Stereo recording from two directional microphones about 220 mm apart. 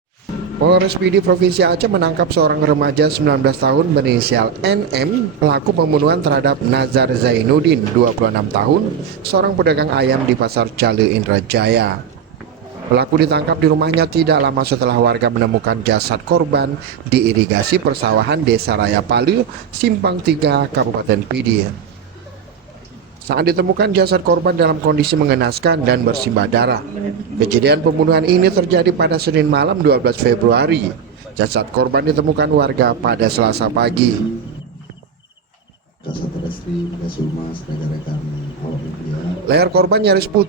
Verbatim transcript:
Polres Pidi Provinsi Aceh menangkap seorang remaja sembilan belas tahun berinisial N M pelaku pembunuhan terhadap Nazar Zainuddin, dua puluh enam tahun, seorang pedagang ayam di Pasar Cale Indrajaya. Pelaku ditangkap di rumahnya tidak lama setelah warga menemukan jasad korban di irigasi persawahan Desa Raya Palu, Simpang tiga, Kabupaten Pidi. Saat ditemukan jasad korban dalam kondisi mengenaskan dan bersimbah darah. Kejadian pembunuhan ini terjadi pada Senin malam dua belas Februari. Jasad korban ditemukan warga pada Selasa pagi. Leher korban nyaris putus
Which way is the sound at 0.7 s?
50° right (ahead or behind).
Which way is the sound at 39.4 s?
45° right (ahead or behind).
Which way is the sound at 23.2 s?
45° right (ahead or behind).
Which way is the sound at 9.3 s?
45° right (ahead or behind).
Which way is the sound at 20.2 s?
50° right (ahead or behind).